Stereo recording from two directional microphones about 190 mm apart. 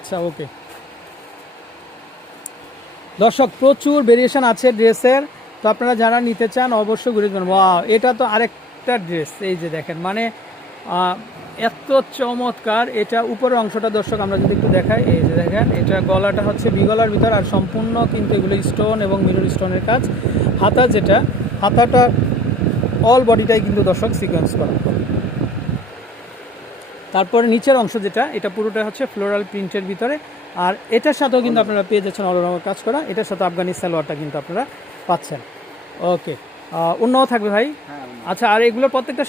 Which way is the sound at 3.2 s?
30° left (ahead or behind).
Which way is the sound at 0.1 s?
25° left (ahead or behind).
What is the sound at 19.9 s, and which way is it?
Speech, 25° left (ahead or behind).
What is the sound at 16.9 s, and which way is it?
Speech, 20° left (ahead or behind).